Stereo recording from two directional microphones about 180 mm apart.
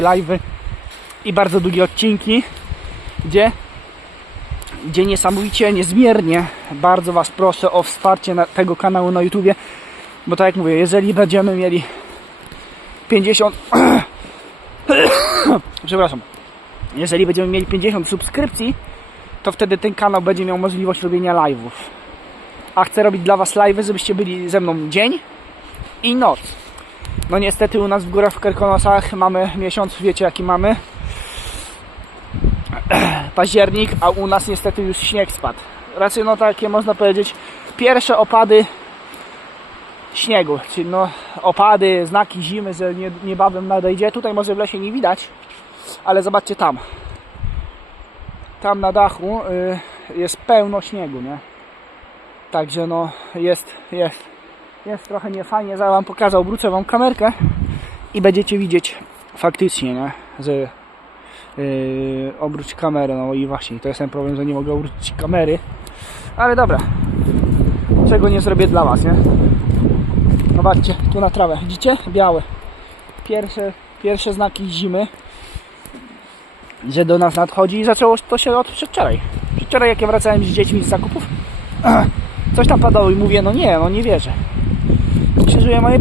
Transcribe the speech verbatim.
live'y i bardzo długie odcinki, gdzie, gdzie niesamowicie, niezmiernie bardzo Was proszę o wsparcie na, tego kanału na YouTubie, bo tak jak mówię, jeżeli będziemy mieli pięćdziesiąt przepraszam, jeżeli będziemy mieli pięćdziesiąt subskrypcji, to wtedy ten kanał będzie miał możliwość robienia live'ów. A chcę robić dla Was live'y, żebyście byli ze mną dzień i noc. No niestety u nas w górach w Karkonosach mamy miesiąc, wiecie jaki mamy? Październik, a u nas niestety już śnieg spadł. Raczej no takie można powiedzieć pierwsze opady śniegu, czyli no opady, znaki zimy, że nie, niebawem nadejdzie. Tutaj może w lesie nie widać, ale zobaczcie tam. Tam na dachu y, jest pełno śniegu, nie? Także no jest, jest, jest trochę niefajnie. Zaraz Wam pokażę, obrócę Wam kamerkę i będziecie widzieć faktycznie, nie? Że yy, obróć kamerę, no i właśnie to jest ten problem, że nie mogę obrócić kamery, ale dobra, czego nie zrobię dla Was, nie? Zobaczcie, tu na trawę, widzicie? Białe. Pierwsze, pierwsze znaki zimy, że do nas nadchodzi i zaczęło to się od przedwczoraj. Przedwczoraj jak ja wracałem z dziećmi z zakupów, coś tam padało i mówię, no nie, no nie wierzę. Krzyżuję moje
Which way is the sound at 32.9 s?
5° left (ahead or behind).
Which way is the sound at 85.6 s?
10° left (ahead or behind).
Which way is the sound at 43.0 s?
Centre (ahead or behind).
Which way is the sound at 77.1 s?
15° left (ahead or behind).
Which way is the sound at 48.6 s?
15° left (ahead or behind).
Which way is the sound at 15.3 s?
5° right (ahead or behind).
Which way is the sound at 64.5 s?
Centre (ahead or behind).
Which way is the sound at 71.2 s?
35° left (ahead or behind).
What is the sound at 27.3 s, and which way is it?
Speech, 10° left (ahead or behind).